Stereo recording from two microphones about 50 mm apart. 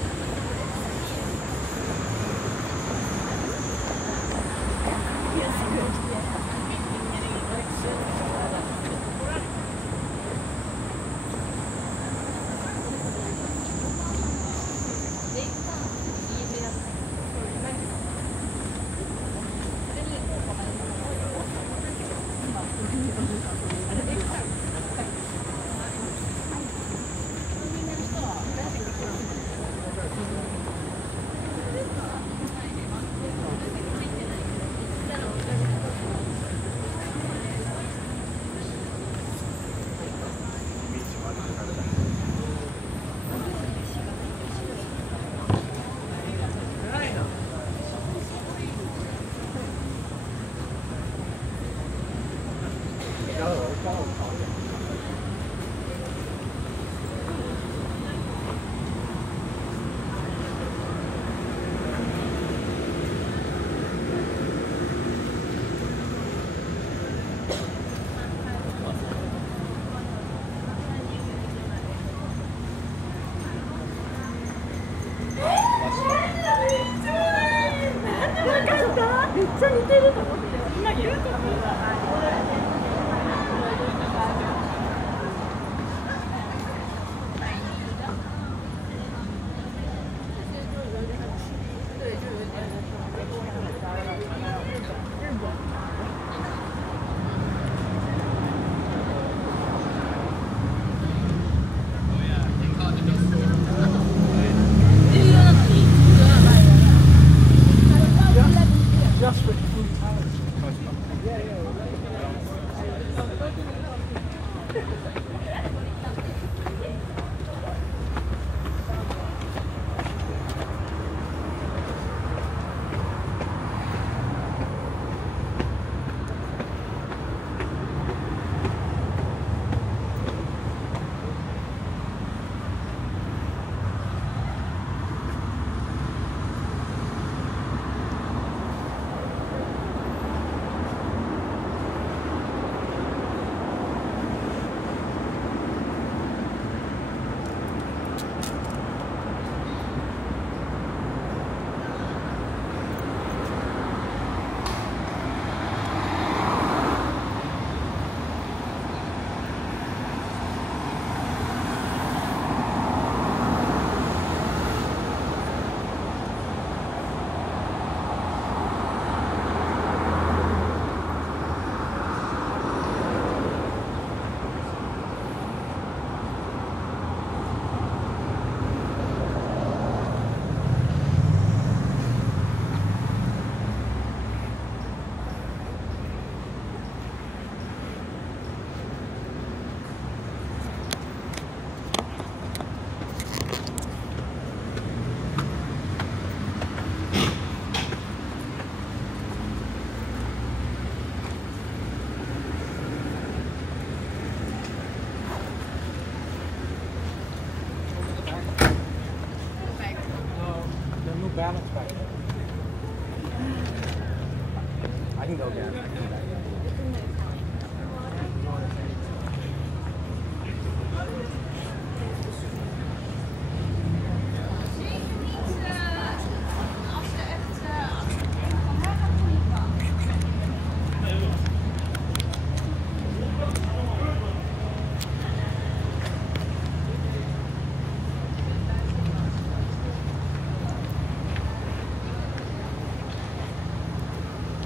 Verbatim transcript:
めっちゃ似てると思って今言うと思うbalance back. I can go again.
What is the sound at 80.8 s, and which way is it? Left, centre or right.
Vehicle, left.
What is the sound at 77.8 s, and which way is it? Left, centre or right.
Hubbub, centre.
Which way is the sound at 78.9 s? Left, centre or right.
Left.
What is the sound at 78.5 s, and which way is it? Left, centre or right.
Chatter, left.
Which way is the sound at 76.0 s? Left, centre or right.
Centre.